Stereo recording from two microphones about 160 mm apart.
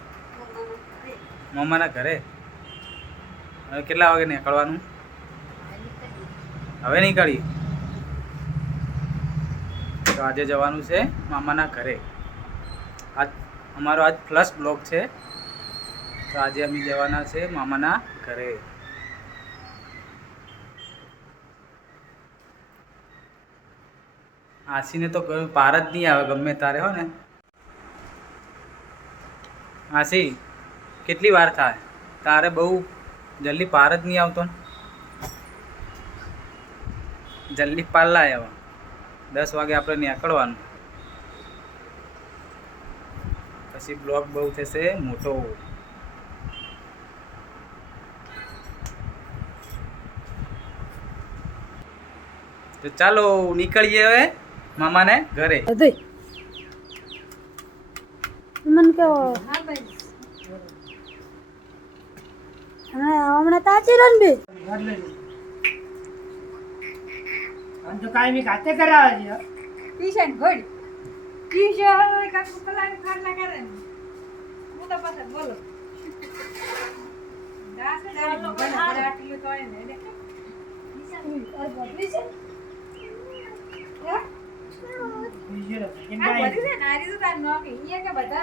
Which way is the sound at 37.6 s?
5° left (ahead or behind).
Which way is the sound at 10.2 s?
10° right (ahead or behind).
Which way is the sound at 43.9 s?
10° left (ahead or behind).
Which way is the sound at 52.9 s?
5° left (ahead or behind).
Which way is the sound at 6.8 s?
5° left (ahead or behind).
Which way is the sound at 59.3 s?
25° right (ahead or behind).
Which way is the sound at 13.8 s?
Centre (ahead or behind).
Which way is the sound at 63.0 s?
15° left (ahead or behind).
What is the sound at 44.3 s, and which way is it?
Speech, centre (ahead or behind).